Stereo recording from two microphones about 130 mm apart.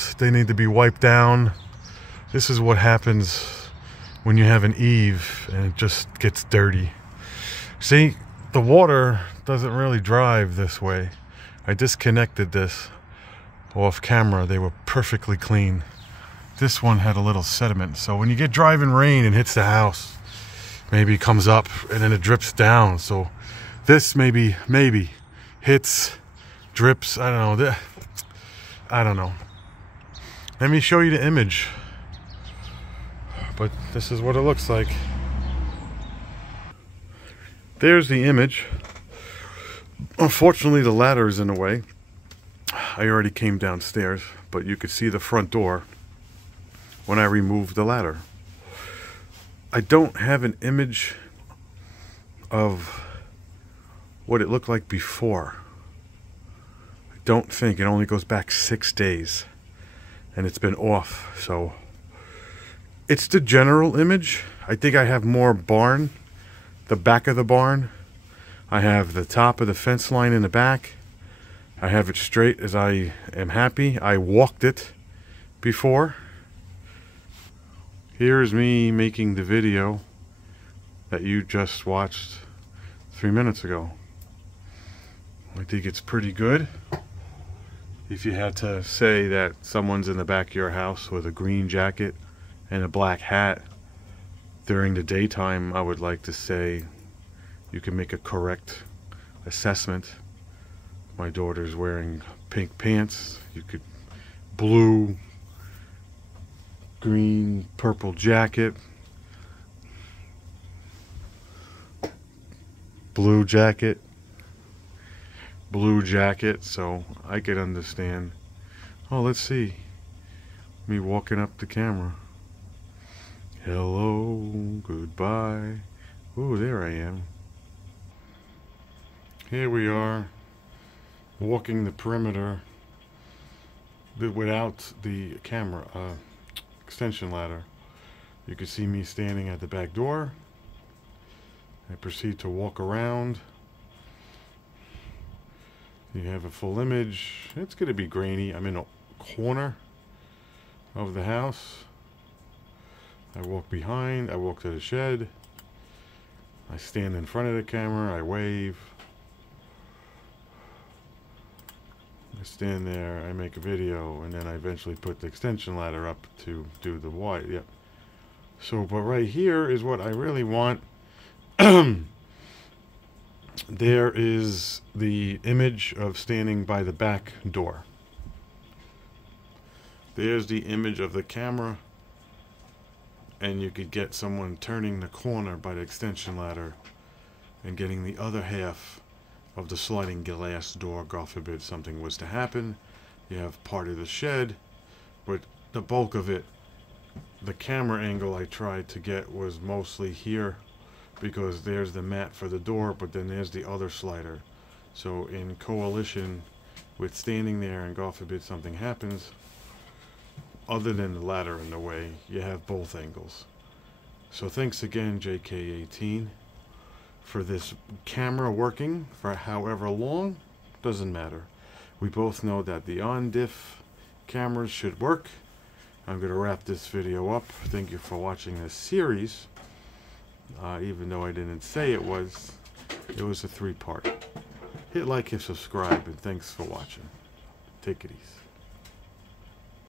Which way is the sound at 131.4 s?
Centre (ahead or behind).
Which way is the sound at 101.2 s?
5° left (ahead or behind).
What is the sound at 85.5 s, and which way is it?
Speech, 10° left (ahead or behind).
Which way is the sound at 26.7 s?
5° left (ahead or behind).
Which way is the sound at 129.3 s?
Centre (ahead or behind).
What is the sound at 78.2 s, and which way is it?
Speech, 5° left (ahead or behind).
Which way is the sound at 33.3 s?
5° left (ahead or behind).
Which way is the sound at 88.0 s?
5° left (ahead or behind).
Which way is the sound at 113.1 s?
10° left (ahead or behind).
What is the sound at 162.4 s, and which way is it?
Speech, centre (ahead or behind).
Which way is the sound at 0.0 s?
25° left (ahead or behind).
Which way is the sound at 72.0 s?
15° left (ahead or behind).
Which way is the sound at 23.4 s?
25° left (ahead or behind).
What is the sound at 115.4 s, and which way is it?
Speech, 10° left (ahead or behind).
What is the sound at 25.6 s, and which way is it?
Speech, centre (ahead or behind).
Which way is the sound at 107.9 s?
15° left (ahead or behind).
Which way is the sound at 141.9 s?
Centre (ahead or behind).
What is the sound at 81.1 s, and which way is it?
Speech, 10° left (ahead or behind).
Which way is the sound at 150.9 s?
Centre (ahead or behind).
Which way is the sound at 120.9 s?
10° left (ahead or behind).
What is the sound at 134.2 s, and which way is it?
Speech, centre (ahead or behind).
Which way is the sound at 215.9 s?
Centre (ahead or behind).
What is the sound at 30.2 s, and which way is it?
A man's voice, 5° left (ahead or behind).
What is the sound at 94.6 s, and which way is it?
Speech, 10° left (ahead or behind).